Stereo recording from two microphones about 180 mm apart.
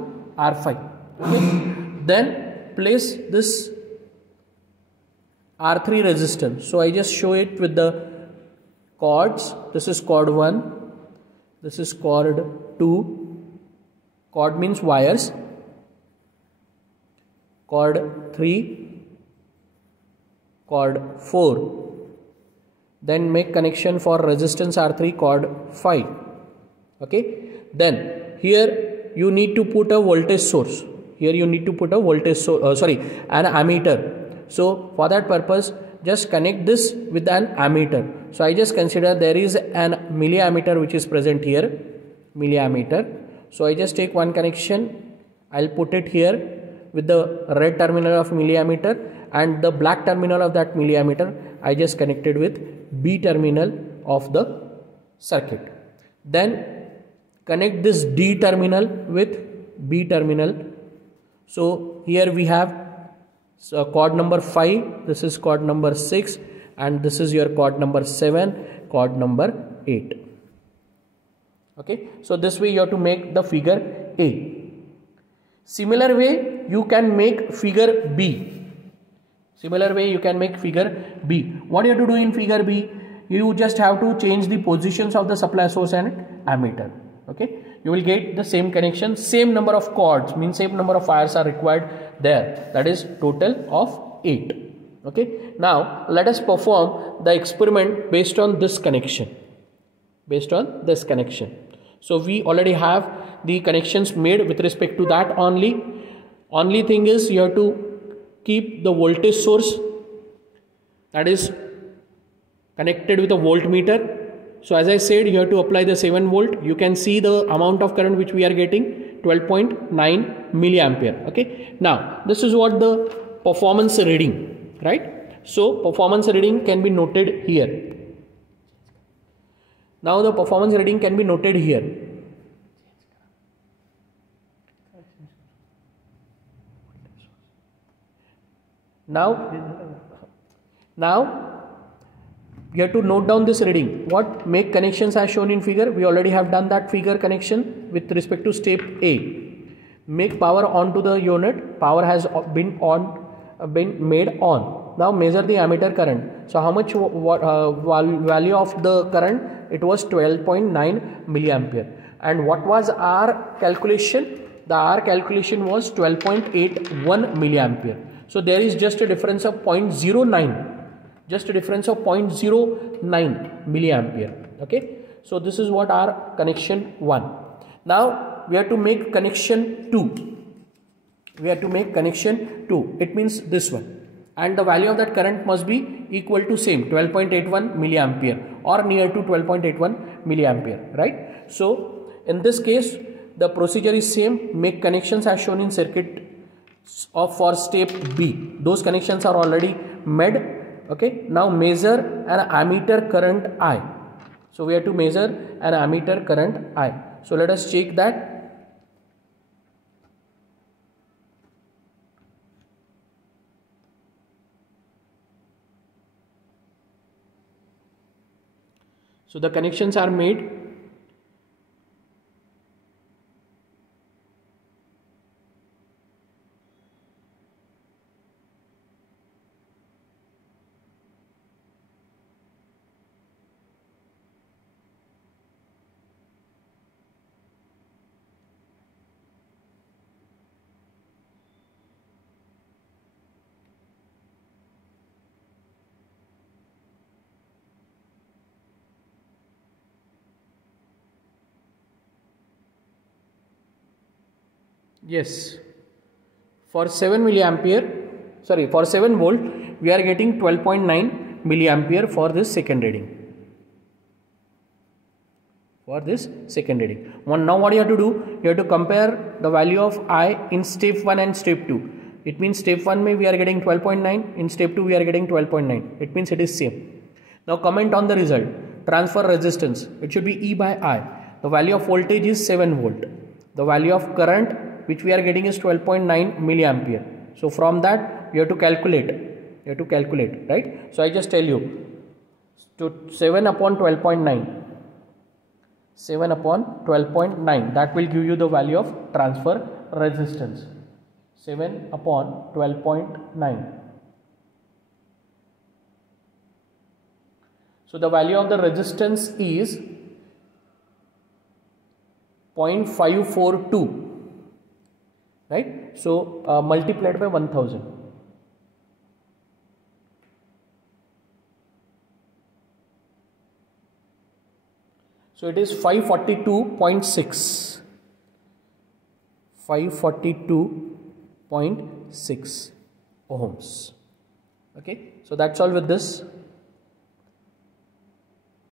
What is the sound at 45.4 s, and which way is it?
A man's voice, 15° right (ahead or behind).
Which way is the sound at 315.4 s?
25° right (ahead or behind).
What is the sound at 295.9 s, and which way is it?
Speech, 20° right (ahead or behind).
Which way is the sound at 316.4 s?
20° right (ahead or behind).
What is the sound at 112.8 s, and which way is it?
A man's voice, 45° right (ahead or behind).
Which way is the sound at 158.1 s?
20° right (ahead or behind).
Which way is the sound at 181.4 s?
20° right (ahead or behind).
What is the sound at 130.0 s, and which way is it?
A man's voice, 25° right (ahead or behind).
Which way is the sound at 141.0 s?
25° right (ahead or behind).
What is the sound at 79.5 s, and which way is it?
A man's voice, 25° right (ahead or behind).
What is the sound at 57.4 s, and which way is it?
A man's voice, 15° right (ahead or behind).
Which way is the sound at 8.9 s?
15° right (ahead or behind).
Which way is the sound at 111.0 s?
45° right (ahead or behind).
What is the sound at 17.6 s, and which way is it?
Speech, 15° right (ahead or behind).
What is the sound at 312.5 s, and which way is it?
Speech, 25° right (ahead or behind).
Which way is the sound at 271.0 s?
20° right (ahead or behind).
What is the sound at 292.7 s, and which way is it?
Speech, 10° right (ahead or behind).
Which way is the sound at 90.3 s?
25° right (ahead or behind).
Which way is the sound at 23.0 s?
20° right (ahead or behind).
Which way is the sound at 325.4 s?
25° right (ahead or behind).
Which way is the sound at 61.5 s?
15° right (ahead or behind).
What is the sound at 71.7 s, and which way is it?
A man's voice, 20° right (ahead or behind).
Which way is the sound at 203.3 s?
20° right (ahead or behind).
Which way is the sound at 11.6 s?
15° right (ahead or behind).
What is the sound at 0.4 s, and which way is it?
Speech, 20° right (ahead or behind).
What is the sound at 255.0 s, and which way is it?
Speech, 25° right (ahead or behind).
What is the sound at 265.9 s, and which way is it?
Speech, 15° right (ahead or behind).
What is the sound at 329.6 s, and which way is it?
A man's voice, 20° right (ahead or behind).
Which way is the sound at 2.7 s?
20° right (ahead or behind).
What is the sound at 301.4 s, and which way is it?
Speech, 25° right (ahead or behind).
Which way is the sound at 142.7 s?
20° right (ahead or behind).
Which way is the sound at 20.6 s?
15° right (ahead or behind).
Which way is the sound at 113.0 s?
40° right (ahead or behind).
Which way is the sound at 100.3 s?
30° right (ahead or behind).